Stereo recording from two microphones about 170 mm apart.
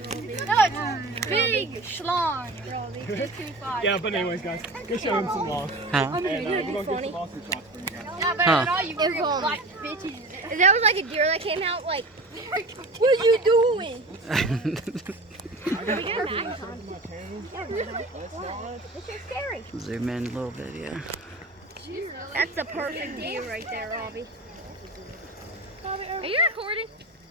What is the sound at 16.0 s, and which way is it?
Speech, 30° right (ahead or behind).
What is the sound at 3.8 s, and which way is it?
Speech, 90° left.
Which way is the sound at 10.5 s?
45° right (ahead or behind).